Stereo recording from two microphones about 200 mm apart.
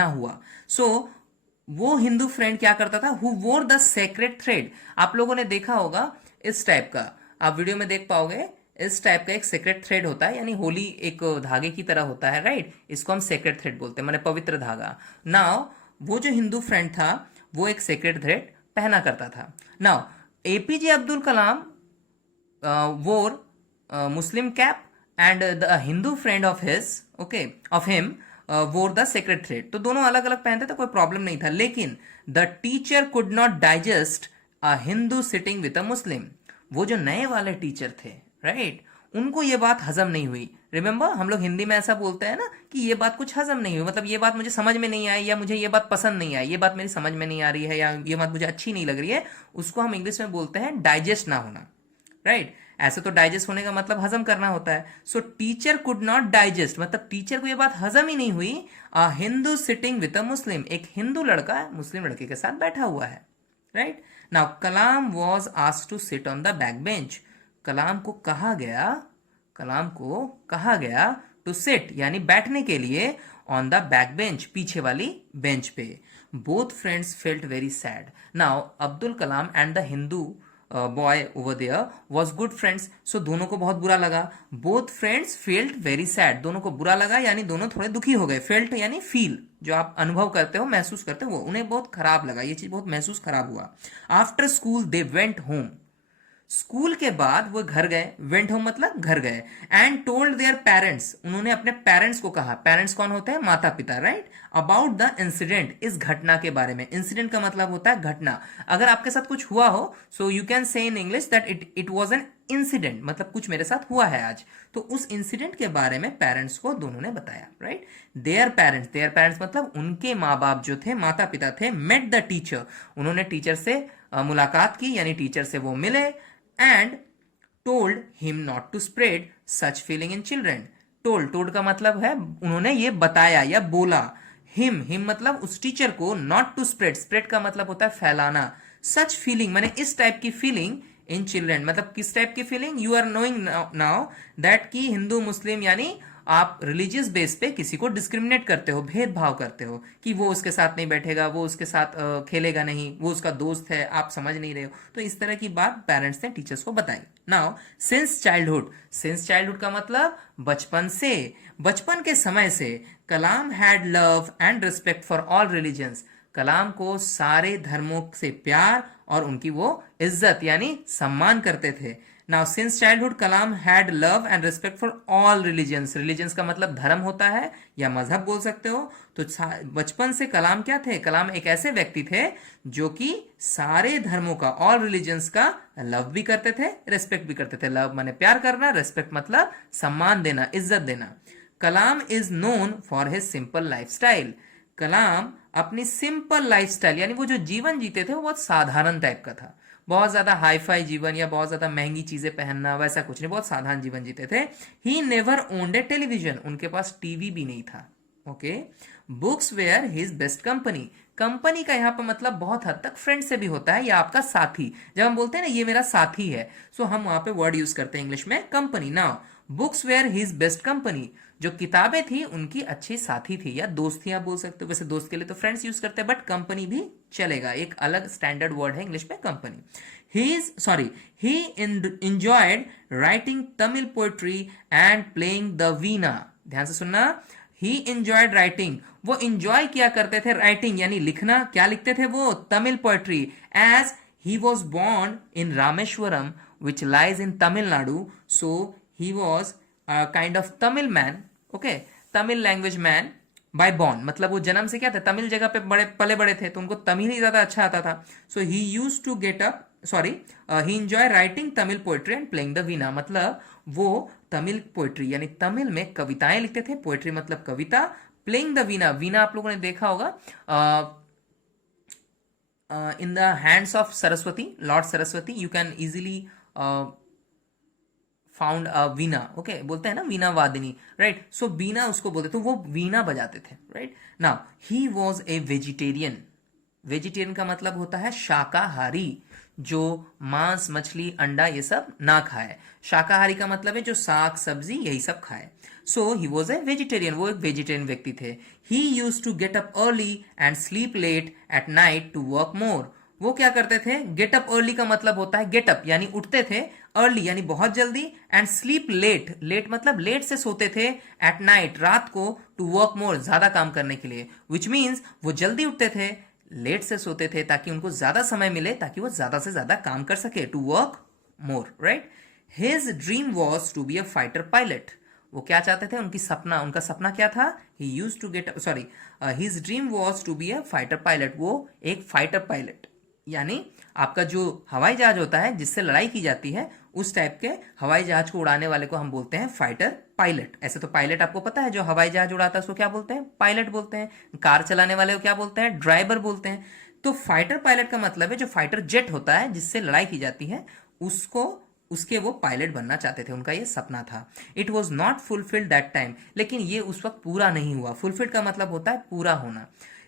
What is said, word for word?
हुआ। सो so, वो Hindu friend क्या करता था, हु वोर द सेक्रेट थ्रेड। आप लोगों ने देखा होगा इस टाइप का, आप वीडियो में देख पाओगे, इस टाइप का एक सेक्रेट थ्रेड होता है, यानी होली एक धागे की तरह होता है, राइट। इसको हम सेक्रेट थ्रेड बोलते हैं, माने पवित्र धागा। नाउ वो जो हिंदू फ्रेंड था वो एक सेक्रेट थ्रेड पहना करता था। नाउ एपीजे अब्दुल कलाम वोर मुस्लिम cap and the Hindu friend of his okay of him वोर द सेक्रेट थ्रेड। तो दोनों अलग अलग पहनते थे, कोई प्रॉब्लम नहीं था। लेकिन the teacher could not digest a Hindu sitting with a मुस्लिम। वो जो नए वाले टीचर थे, राइट, उनको ये बात हजम नहीं हुई। रिमेंबर, हम लोग हिंदी में ऐसा बोलते हैं ना कि ये बात कुछ हजम नहीं हुई, मतलब ये बात मुझे समझ में नहीं आई, या मुझे ये बात पसंद नहीं आई, ये बात मेरी समझ में नहीं आ रही है, या ये बात मुझे अच्छी नहीं लग रही है, उसको हम इंग्लिश में बोलते हैं डाइजेस्ट ना होना, राइट। ऐसे तो डाइजेस्ट होने का मतलब हजम करना होता है। सो टीचर कुड नॉट डाइजेस्ट, मतलब टीचर को ये बात हजम ही नहीं हुई। अ हिंदू सिटिंग विद अ मुस्लिम, एक हिंदू लड़का मुस्लिम लड़के के साथ बैठा हुआ है, right. Now Kalam was asked to sit on the back bench. कलाम को कहा गया कलाम को कहा गया टू सिट, यानी बैठने के लिए, ऑन द बैक बेंच, पीछे वाली बेंच पे। Both friends felt very sad. Now Abdul Kalam and the Hindu boy over there was good friends. सो दोनों को बहुत बुरा लगा। Both friends felt very sad, दोनों को बुरा लगा, यानी दोनों थोड़े दुखी हो गए। फेल्ट यानी फील, जो आप अनुभव करते हो, महसूस करते हो, वो उन्हें बहुत खराब लगा, ये चीज बहुत महसूस खराब हुआ। After school they went home. School के बाद वो घर गए, वेंट होम मतलब घर गए। एंड टोल्ड देयर पेरेंट्स, उन्होंने अपने पेरेंट्स को कहा। पेरेंट्स कौन होते हैं, माता पिता, राइट। अबाउट द इंसिडेंट, इस घटना के बारे में। इंसिडेंट का मतलब होता है घटना। अगर आपके साथ कुछ हुआ हो, so you can say in English that it it was an incident, मतलब कुछ मेरे साथ हुआ है आज। तो उस इंसिडेंट के बारे में पेरेंट्स को दोनों ने बताया, right. Their parents, their parents मतलब उनके माँ बाप जो थे, माता पिता थे। मेट द टीचर, उन्होंने टीचर से मुलाकात की, यानी टीचर से वो मिले। And told him not to spread such feeling in children. Told, told का मतलब है उन्होंने ये बताया या बोला। हिम, हिम मतलब उस टीचर को, नॉट टू स्प्रेड, स्प्रेड का मतलब होता है फैलाना। सच फीलिंग माने इस टाइप की फीलिंग इन चिल्ड्रेन, मतलब किस टाइप की feeling, you are knowing now that कि हिंदू मुस्लिम, यानी आप रिलीजियस बेस पे किसी को डिस्क्रिमिनेट करते हो, भेदभाव करते हो, कि वो उसके साथ नहीं बैठेगा, वो उसके साथ खेलेगा नहीं, वो उसका दोस्त है, आप समझ नहीं रहे हो। तो इस तरह की बात पेरेंट्स ने टीचर्स को बताई। Now since childhood, since childhood का मतलब बचपन से, बचपन के समय से। कलाम had love and respect for all religions. कलाम को सारे धर्मों से प्यार और उनकी वो इज्जत यानी सम्मान करते थे। Now since childhood Kalam had love and respect for all religions. Religions का मतलब धर्म होता है या मजहब बोल सकते हो। तो बचपन से कलाम क्या थे, कलाम एक ऐसे व्यक्ति थे जो कि सारे धर्मों का, ऑल रिलीजन्स का लव भी करते थे, रेस्पेक्ट भी करते थे। लव माने प्यार करना, रेस्पेक्ट मतलब सम्मान देना, इज्जत देना। कलाम is known for his simple lifestyle. कलाम अपनी सिंपल लाइफस्टाइल यानी वो जो जीवन जीते थे वो बहुत साधारण टाइप का था, बहुत ज्यादा हाईफाई जीवन या बहुत ज्यादा महंगी चीजें पहनना वैसा कुछ नहीं, बहुत साधारण जीवन जीते थे। He never owned A television, उनके पास टीवी भी नहीं था। Okay, books where his best company. Company का यहाँ पर मतलब बहुत हद तक फ्रेंड से भी होता है या आपका साथी। जब हम बोलते हैं ना ये मेरा साथी है, सो हम वहां पे वर्ड यूज करते हैं इंग्लिश में company. Now books where his best company, जो किताबें थी उनकी अच्छी साथी थी या दोस्ती आप बोल सकते हो। वैसे दोस्त के लिए तो फ्रेंड्स यूज करते हैं, बट कंपनी भी चलेगा, एक अलग स्टैंडर्ड वर्ड है इंग्लिश में company. He is sorry he enjoyed writing Tamil poetry and playing the वीणा। ध्यान से सुनना, ही एंजॉयड राइटिंग, वो एंजॉय किया करते थे राइटिंग यानी लिखना। क्या लिखते थे वो? Tamil poetry. As he was born in Rameswaram which lies in Tamil Nadu, so he was a kind of Tamil man, okay, Tamil language man by born, मतलब वो जन्म से क्या था, तमिल जगह पे बड़े पले बड़े थे तो उनको तमिल ही ज्यादा अच्छा आता था। so he used to get up sorry uh, he enjoyed writing Tamil poetry and playing the veena, मतलब वो तमिल पोएट्री यानी तमिल में कविताएं लिखते थे, पोएट्री मतलब कविता, playing the veena, वीणा आप लोगों ने देखा होगा in the hands of Saraswati, Lord Saraswati, you can easily found a Veena, okay, बोलते हैं ना वीणा वादिनी, राइट। सो वीणा उसको बोलते थे, वो वीणा बजाते थे, right. Now he was a vegetarian. Vegetarian का मतलब होता है शाकाहारी, जो मांस मछली अंडा ये सब ना खाए। शाकाहारी का मतलब है जो साग सब्जी यही सब खाए। सो ही वॉज ए वेजिटेरियन, वो एक वेजिटेरियन व्यक्ति थे। ही used to get up early and sleep late at night to work more. वो क्या करते थे? गेट अप अर्ली का मतलब होता है गेट अप यानी उठते थे, अर्ली यानी बहुत जल्दी, एंड स्लीप लेट, लेट मतलब लेट से सोते थे, एट नाइट रात को, टू वर्क मोर ज्यादा काम करने के लिए, विच मीन्स वो जल्दी उठते थे, लेट से सोते थे ताकि उनको ज्यादा समय मिले, ताकि वो ज्यादा से ज्यादा काम कर सके, to work more, right. His dream was to be a fighter pilot. वो क्या चाहते थे? उनकी सपना, उनका सपना क्या था? ही used to get sorry his dream was to be a fighter pilot. वो एक फाइटर पायलट यानी आपका जो हवाई जहाज होता है जिससे लड़ाई की जाती है, उस टाइप के हवाई जहाज को उड़ाने वाले को हम बोलते हैं फाइटर पायलट। ऐसे तो पायलट आपको पता है, जो हवाई जहाज उड़ाता है उसको क्या बोलते हैं? पायलट बोलते हैं। कार चलाने वाले को क्या बोलते हैं? ड्राइवर बोलते हैं। तो फाइटर पायलट का मतलब है जो फाइटर जेट होता है जिससे लड़ाई की जाती है, उसको उसके वो पायलट बनना चाहते थे, उनका ये सपना था। It was not fulfilled that time, लेकिन ये उस वक्त पूरा नहीं हुआ। फुलफिल्ड का मतलब होता है पूरा होना।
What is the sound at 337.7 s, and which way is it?
Speech, 50° right (ahead or behind).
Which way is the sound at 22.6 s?
40° right (ahead or behind).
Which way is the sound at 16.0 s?
60° right (ahead or behind).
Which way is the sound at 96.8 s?
45° right (ahead or behind).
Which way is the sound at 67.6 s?
50° right (ahead or behind).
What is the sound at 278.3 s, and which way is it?
A woman's voice, 40° right (ahead or behind).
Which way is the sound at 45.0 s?
40° right (ahead or behind).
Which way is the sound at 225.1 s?
40° right (ahead or behind).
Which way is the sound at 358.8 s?
45° right (ahead or behind).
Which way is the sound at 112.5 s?
45° right (ahead or behind).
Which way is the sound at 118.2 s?
60° right (ahead or behind).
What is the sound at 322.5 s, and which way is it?
Speech, 50° right (ahead or behind).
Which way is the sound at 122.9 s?
45° right (ahead or behind).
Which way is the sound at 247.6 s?
45° right (ahead or behind).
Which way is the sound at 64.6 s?
55° right (ahead or behind).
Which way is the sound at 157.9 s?
60° right (ahead or behind).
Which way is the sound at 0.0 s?
55° right (ahead or behind).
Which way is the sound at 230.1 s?
60° right (ahead or behind).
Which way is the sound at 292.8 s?
45° right (ahead or behind).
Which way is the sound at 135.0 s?
40° right (ahead or behind).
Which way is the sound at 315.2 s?
50° right (ahead or behind).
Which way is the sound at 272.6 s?
55° right (ahead or behind).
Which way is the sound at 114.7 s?
55° right (ahead or behind).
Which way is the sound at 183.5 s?
55° right (ahead or behind).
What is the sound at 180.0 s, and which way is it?
Speech, 55° right (ahead or behind).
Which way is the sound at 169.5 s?
45° right (ahead or behind).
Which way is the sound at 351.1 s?
50° right (ahead or behind).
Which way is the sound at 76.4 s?
65° right (ahead or behind).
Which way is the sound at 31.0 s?
50° right (ahead or behind).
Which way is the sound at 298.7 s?
60° right (ahead or behind).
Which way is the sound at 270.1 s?
40° right (ahead or behind).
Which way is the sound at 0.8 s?
65° right (ahead or behind).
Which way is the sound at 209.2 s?
60° right (ahead or behind).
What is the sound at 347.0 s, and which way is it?
Speech, 55° right (ahead or behind).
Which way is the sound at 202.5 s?
45° right (ahead or behind).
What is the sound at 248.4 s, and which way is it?
Speech, 65° right (ahead or behind).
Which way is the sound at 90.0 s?
45° right (ahead or behind).